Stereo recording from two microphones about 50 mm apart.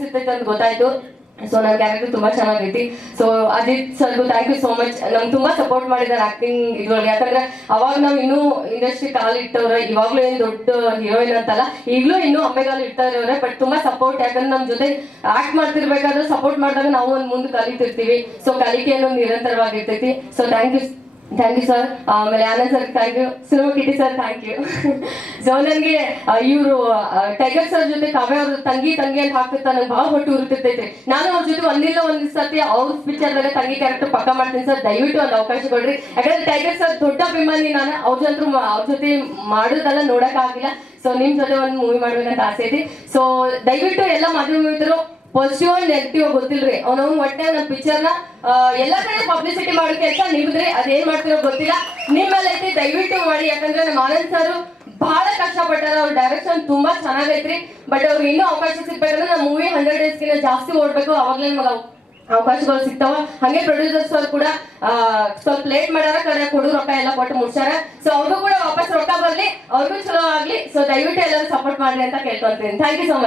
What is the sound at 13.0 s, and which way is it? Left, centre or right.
A woman's voice, right.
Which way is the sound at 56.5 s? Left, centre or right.
Right.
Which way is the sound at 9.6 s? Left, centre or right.
Right.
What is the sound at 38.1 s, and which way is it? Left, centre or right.
A woman's voice, right.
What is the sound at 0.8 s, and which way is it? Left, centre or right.
A woman's voice, right.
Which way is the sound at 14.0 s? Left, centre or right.
Centre.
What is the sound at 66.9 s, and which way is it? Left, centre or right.
A woman's voice, centre.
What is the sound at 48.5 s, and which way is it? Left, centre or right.
A woman's voice, centre.